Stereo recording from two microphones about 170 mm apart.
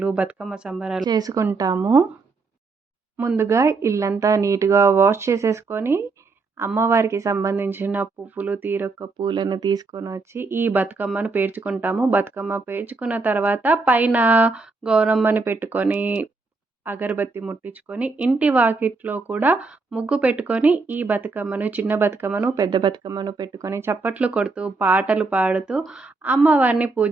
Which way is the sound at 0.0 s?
5° right (ahead or behind).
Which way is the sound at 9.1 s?
25° right (ahead or behind).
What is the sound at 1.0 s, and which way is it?
A woman's voice, 20° right (ahead or behind).